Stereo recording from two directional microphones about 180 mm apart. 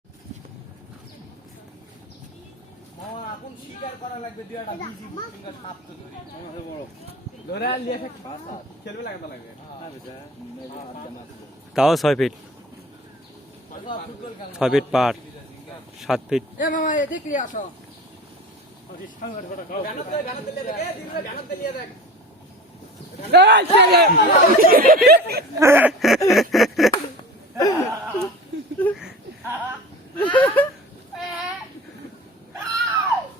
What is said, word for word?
মামা এখন শিকার করা লাগবে দুইটা বিজি ফিঙ্গার সাপ তো ধরি আমাদের বড় ধরে আর লিয়ে খেলবে লাগবে লাগবে না বেটা তাও ছয় ফিট ছয় ফিট পার সাত ফিট এ মামা এদিকে আসো ওই সামনের ফটো খাও গানতে গানতে লিয়ে দেখ এ দিন গানতে লিয়ে দেখ এই ছেলে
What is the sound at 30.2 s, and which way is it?
Whimper, 10° left (ahead or behind).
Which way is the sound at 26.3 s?
Centre (ahead or behind).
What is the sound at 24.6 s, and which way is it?
Speech, 55° right (ahead or behind).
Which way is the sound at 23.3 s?
70° right (ahead or behind).